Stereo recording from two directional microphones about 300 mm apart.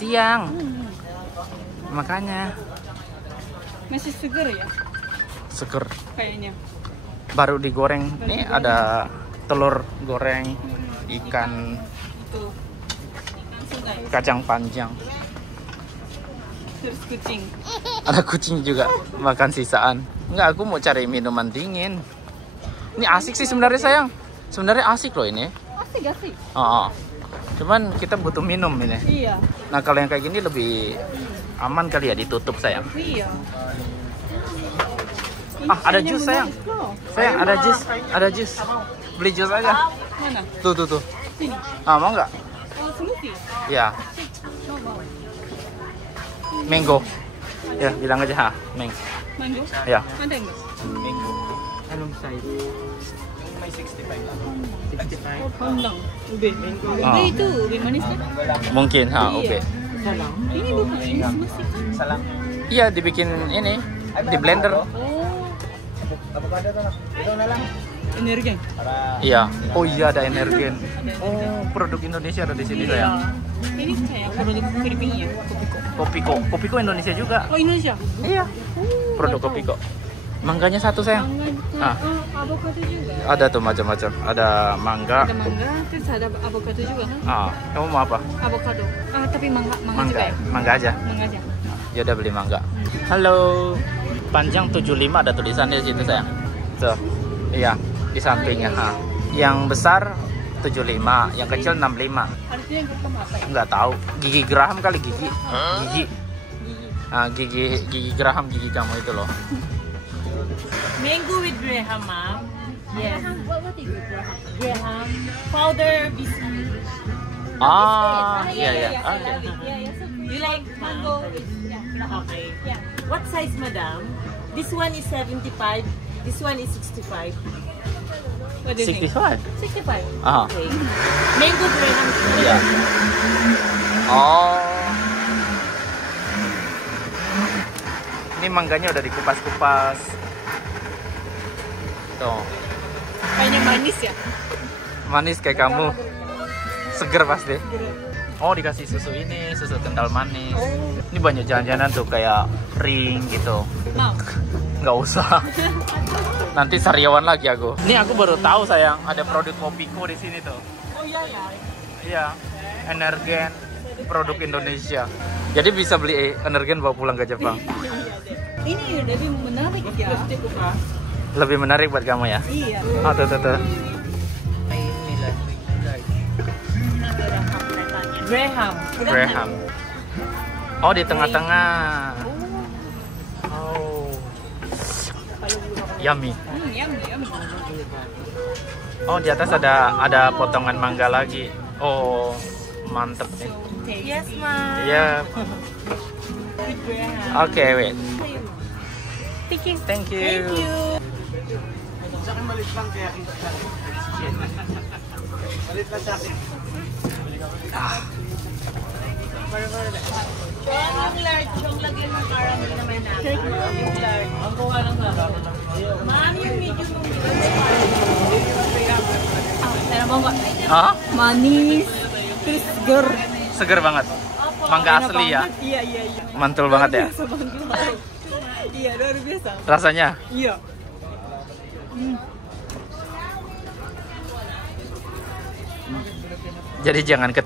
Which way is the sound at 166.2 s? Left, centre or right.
Centre.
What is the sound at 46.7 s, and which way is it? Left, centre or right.
Speech, centre.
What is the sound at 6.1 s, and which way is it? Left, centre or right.
Speech, right.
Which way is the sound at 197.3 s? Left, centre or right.
Centre.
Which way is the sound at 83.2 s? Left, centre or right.
Centre.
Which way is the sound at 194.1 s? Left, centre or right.
Centre.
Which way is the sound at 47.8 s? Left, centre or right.
Centre.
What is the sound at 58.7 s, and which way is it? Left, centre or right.
Speech, centre.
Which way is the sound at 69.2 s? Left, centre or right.
Centre.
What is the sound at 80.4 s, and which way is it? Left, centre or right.
Speech, centre.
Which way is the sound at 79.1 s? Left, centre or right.
Centre.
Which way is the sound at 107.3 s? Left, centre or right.
Centre.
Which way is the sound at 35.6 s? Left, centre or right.
Centre.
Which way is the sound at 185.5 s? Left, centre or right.
Centre.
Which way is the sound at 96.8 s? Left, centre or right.
Centre.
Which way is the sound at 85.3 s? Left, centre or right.
Right.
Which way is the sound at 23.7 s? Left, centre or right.
Centre.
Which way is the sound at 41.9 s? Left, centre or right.
Centre.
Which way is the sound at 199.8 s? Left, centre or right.
Centre.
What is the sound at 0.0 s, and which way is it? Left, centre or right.
Speech, centre.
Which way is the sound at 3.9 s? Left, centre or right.
Right.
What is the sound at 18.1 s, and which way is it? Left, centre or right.
Speech, centre.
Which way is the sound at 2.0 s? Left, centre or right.
Centre.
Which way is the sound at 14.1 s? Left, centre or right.
Centre.